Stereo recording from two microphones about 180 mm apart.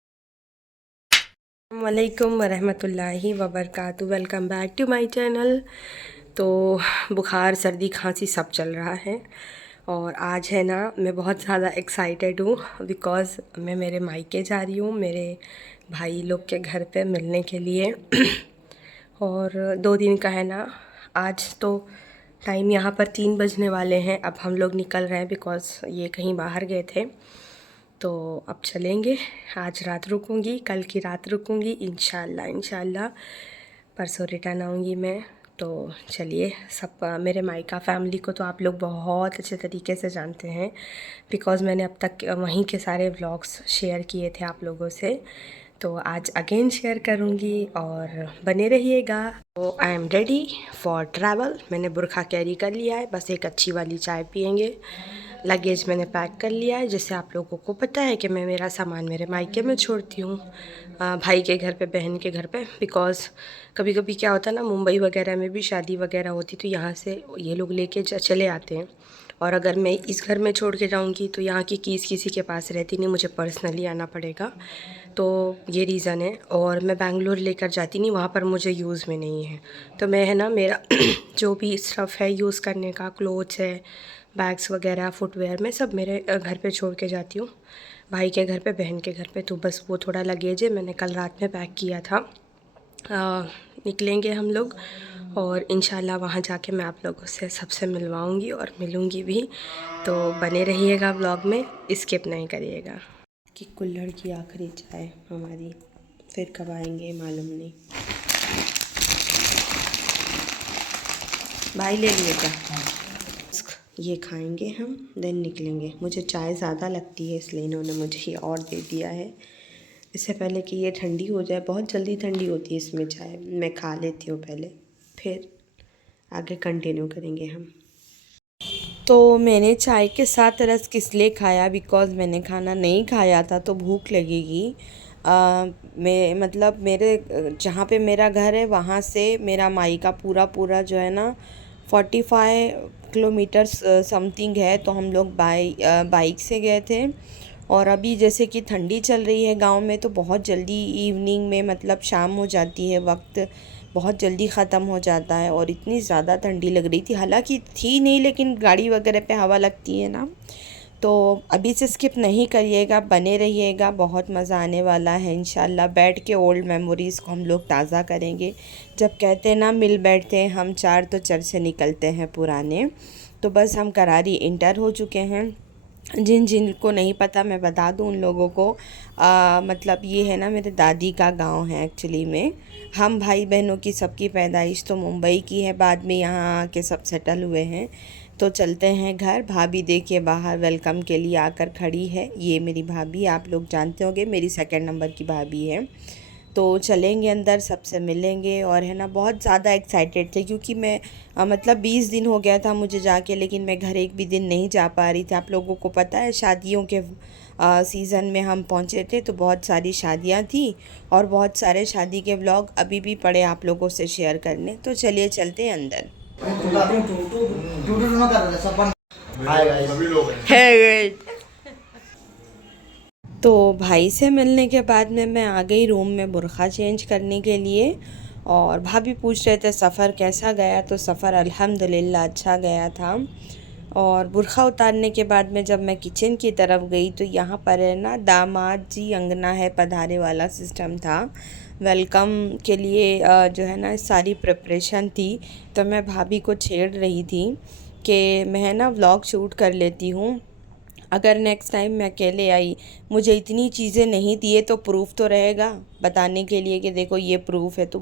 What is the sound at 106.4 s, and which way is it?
Speech, centre (ahead or behind).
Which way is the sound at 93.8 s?
5° left (ahead or behind).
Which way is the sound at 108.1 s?
60° left (ahead or behind).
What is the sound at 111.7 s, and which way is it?
Speech, centre (ahead or behind).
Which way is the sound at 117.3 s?
5° left (ahead or behind).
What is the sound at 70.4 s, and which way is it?
Speech, 5° left (ahead or behind).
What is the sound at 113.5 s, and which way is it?
Speech, 5° left (ahead or behind).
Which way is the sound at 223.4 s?
65° right (ahead or behind).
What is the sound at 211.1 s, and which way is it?
Speech, 60° right (ahead or behind).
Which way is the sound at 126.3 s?
5° left (ahead or behind).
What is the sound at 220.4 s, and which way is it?
Speech, centre (ahead or behind).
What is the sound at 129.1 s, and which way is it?
A woman's voice, 65° right (ahead or behind).